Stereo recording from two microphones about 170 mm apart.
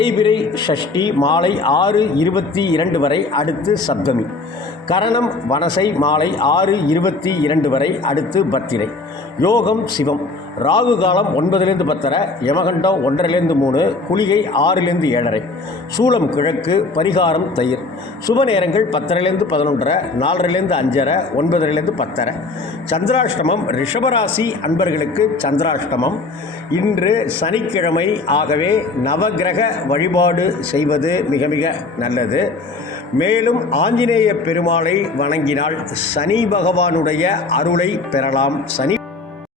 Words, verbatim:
தேய்பிறை ஷஷ்டி மாலை ஆறு இருபத்தி இரண்டு வரை, அடுத்து சப்தமி. கரணம் வனசை மாலை ஆறு இருபத்தி இரண்டு வரை, அடுத்து பத்திரை. யோகம் சிவம். ராகு காலம் ஒன்பதுலேருந்து பத்தரை, யமகண்டம் ஒன்றரைலேருந்து மூணு, குளிகை ஆறிலேருந்து ஏழரை. சூலம் கிழக்கு, பரிகாரம் தயிர். சுப நேரங்கள் பத்தரைலேருந்து பதினொன்றரை, நாலரைலேருந்து அஞ்சரை, ஒன்பதரைலேருந்து பத்தரை. சந்திராஷ்டமம் ரிஷபராசி அன்பர்களுக்கு சந்திராஷ்டமம். இன்று சனிக்கிழமை, ஆகவே நவகிரக வழிபாடு செய்வது மிக மிக நல்லது. மேலும் ஆஞ்சநேய பெருமாளை வணங்கினால் சனி பகவானுடைய அருளை பெறலாம். சனி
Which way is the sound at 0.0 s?
30° left (ahead or behind).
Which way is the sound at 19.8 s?
35° left (ahead or behind).